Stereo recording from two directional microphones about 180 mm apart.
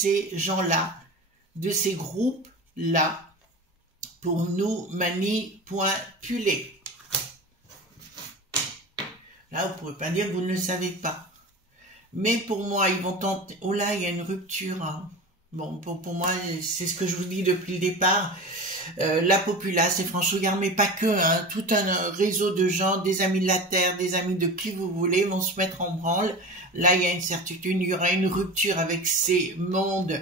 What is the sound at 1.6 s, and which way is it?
Speech, 45° right (ahead or behind).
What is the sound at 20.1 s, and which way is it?
Speech, 45° right (ahead or behind).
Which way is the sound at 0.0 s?
45° right (ahead or behind).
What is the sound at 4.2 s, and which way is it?
Speech, 40° right (ahead or behind).